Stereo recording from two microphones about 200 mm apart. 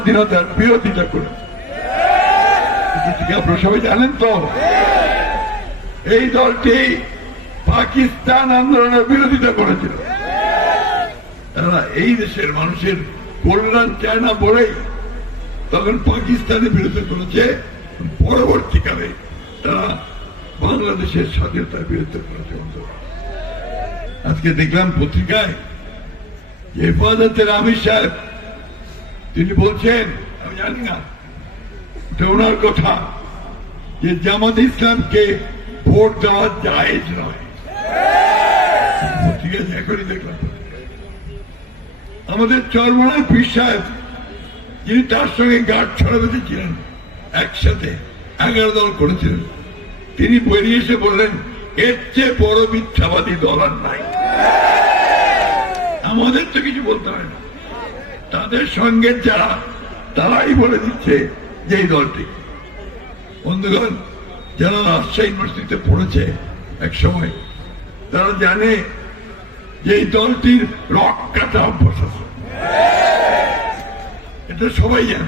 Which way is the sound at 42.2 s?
60° right (ahead or behind).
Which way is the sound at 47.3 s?
65° right (ahead or behind).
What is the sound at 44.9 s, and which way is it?
Speech, 60° right (ahead or behind).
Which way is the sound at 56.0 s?
65° right (ahead or behind).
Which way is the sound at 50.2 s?
65° right (ahead or behind).